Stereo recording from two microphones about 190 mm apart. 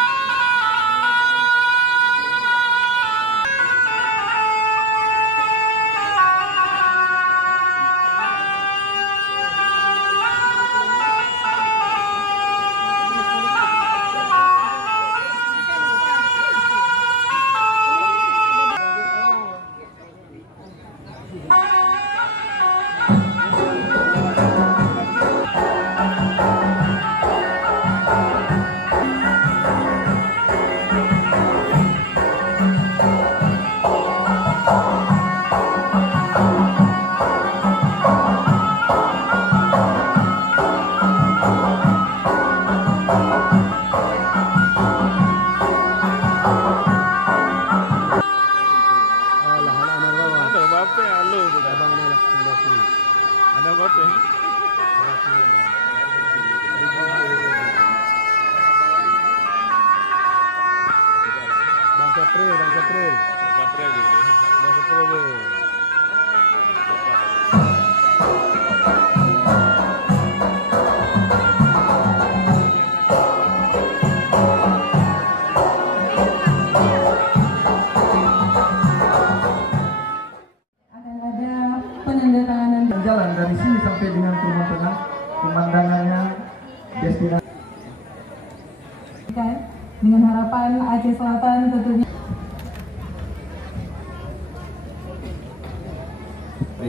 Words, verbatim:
Jalan dari sini sampai dengan Trumon Tengah, pemandangannya destinasi. Dengan harapan Aceh Selatan tentunya.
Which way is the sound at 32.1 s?
65° left (ahead or behind).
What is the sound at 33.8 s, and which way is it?
Music, 30° left (ahead or behind).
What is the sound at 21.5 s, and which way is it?
Music, 60° right (ahead or behind).